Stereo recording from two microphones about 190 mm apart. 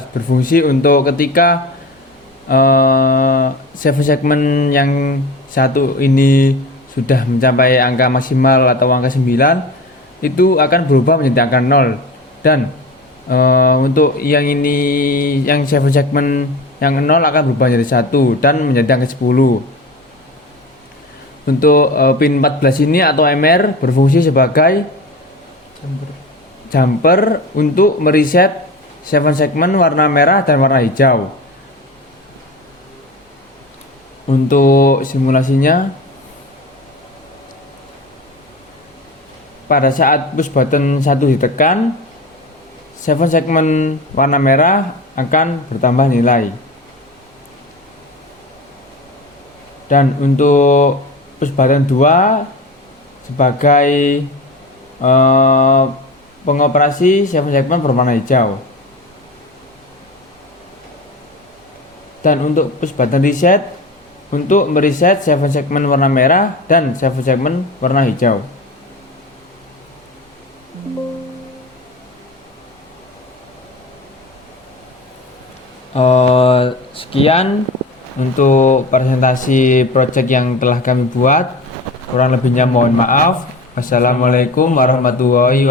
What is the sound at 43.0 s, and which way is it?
Speech, 40° left (ahead or behind).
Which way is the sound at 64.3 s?
40° left (ahead or behind).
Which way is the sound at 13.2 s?
50° left (ahead or behind).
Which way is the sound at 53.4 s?
45° left (ahead or behind).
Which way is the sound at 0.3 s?
45° left (ahead or behind).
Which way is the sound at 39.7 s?
50° left (ahead or behind).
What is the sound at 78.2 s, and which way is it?
A man's voice, 40° left (ahead or behind).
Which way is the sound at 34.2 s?
40° left (ahead or behind).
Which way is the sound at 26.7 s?
50° left (ahead or behind).